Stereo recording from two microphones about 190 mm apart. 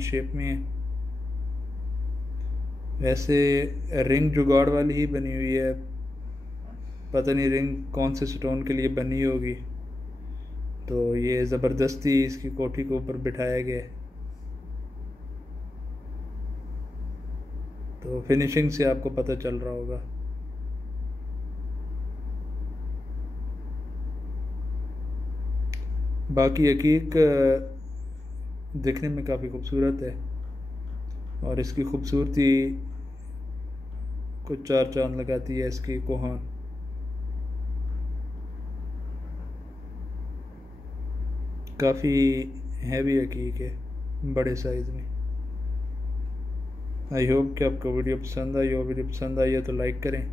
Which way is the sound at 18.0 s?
15° right (ahead or behind).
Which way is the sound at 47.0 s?
15° right (ahead or behind).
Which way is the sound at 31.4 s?
20° right (ahead or behind).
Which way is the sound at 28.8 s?
15° right (ahead or behind).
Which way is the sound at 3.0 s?
15° right (ahead or behind).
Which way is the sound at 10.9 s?
15° right (ahead or behind).